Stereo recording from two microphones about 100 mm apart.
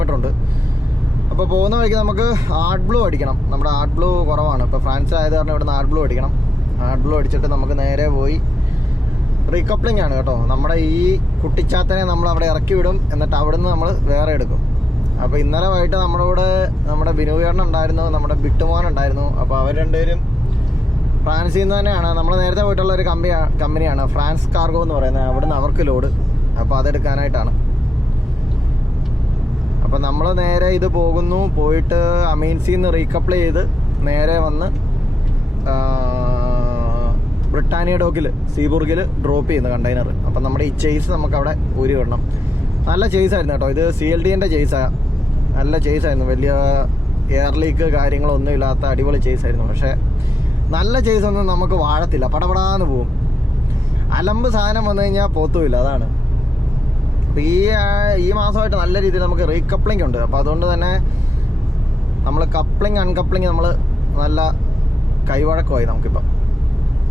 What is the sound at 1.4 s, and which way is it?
Speech, 35° right (ahead or behind).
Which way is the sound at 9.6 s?
35° right (ahead or behind).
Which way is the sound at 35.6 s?
35° right (ahead or behind).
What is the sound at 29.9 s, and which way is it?
Speech, 30° right (ahead or behind).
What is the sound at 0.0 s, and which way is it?
Vehicle, 30° right (ahead or behind).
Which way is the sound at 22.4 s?
35° right (ahead or behind).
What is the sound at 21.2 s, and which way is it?
Speech, 35° right (ahead or behind).